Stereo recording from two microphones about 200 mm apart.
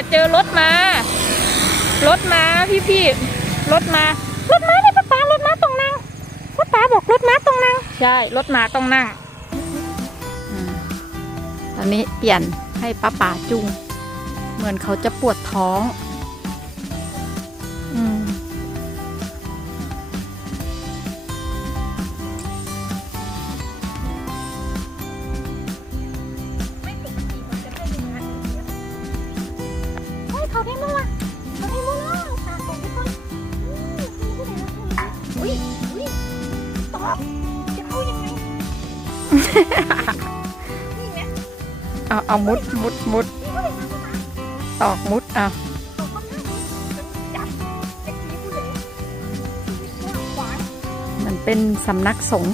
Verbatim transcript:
เจอรถมารถมาพี่พี่รถมารถมาเนี่ยป้าป้ารถมาตรงนั่งป้าป้าบอกรถมาตรงนั่งใช่รถมาตรงนั่งตอนนี้เปลี่ยนให้ป้าป้าจุงเหมือนเขาจะปวดท้องอืมเขาได้มั้งเขาได้มั้งล่ะตาของทุกคนอุ้ยอุ้ยตอบจะเอายังไงนี่ไหมเอาเอามุดมุดมุดตอกมุดเอามันเป็นสำนักสงฆ์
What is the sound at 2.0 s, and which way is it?
Speech, 10° left (ahead or behind).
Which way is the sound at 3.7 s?
10° left (ahead or behind).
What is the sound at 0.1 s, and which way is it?
Speech, 5° left (ahead or behind).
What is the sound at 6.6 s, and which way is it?
Speech, 5° left (ahead or behind).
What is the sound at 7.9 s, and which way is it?
Speech, 20° left (ahead or behind).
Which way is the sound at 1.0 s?
40° right (ahead or behind).